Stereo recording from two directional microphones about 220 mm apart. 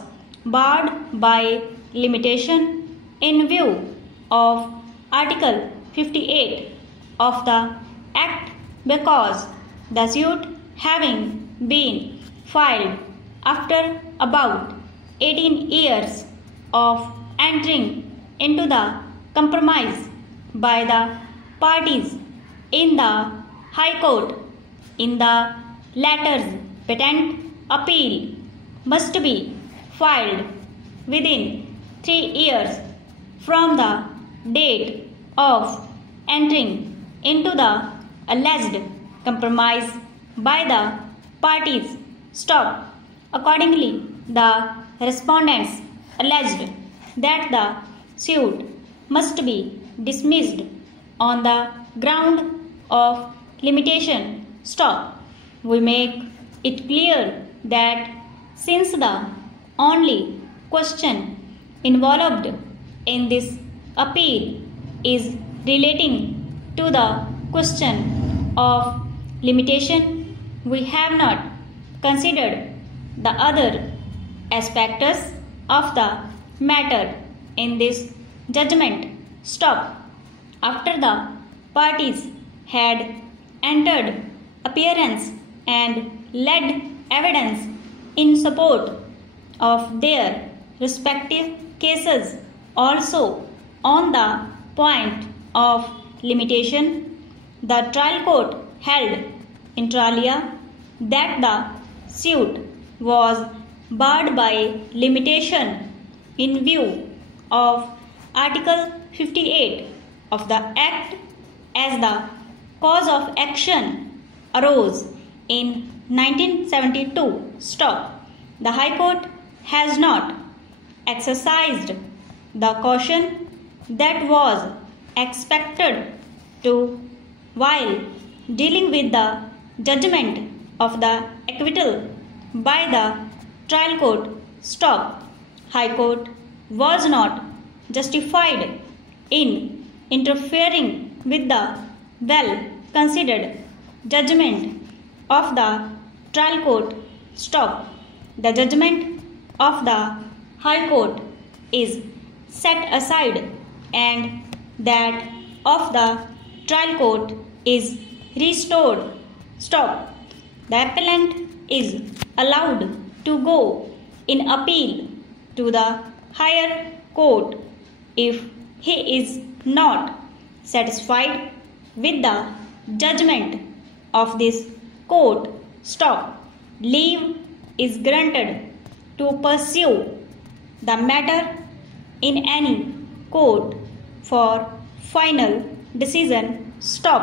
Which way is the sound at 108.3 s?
25° left (ahead or behind).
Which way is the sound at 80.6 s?
20° left (ahead or behind).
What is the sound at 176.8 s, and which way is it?
A woman's voice, 25° left (ahead or behind).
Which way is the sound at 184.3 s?
25° left (ahead or behind).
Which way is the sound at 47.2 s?
20° left (ahead or behind).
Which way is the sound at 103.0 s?
25° left (ahead or behind).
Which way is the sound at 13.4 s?
20° left (ahead or behind).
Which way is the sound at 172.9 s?
25° left (ahead or behind).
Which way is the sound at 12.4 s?
20° left (ahead or behind).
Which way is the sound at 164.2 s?
25° left (ahead or behind).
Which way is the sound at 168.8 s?
25° left (ahead or behind).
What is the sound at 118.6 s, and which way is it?
A woman's voice, 25° left (ahead or behind).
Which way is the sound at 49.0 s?
25° left (ahead or behind).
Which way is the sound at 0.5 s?
20° left (ahead or behind).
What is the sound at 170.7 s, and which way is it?
A woman's voice, 25° left (ahead or behind).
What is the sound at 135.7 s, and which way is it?
A woman's voice, 25° left (ahead or behind).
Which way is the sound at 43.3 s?
20° left (ahead or behind).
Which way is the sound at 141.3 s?
25° left (ahead or behind).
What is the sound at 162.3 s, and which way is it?
A woman's voice, 25° left (ahead or behind).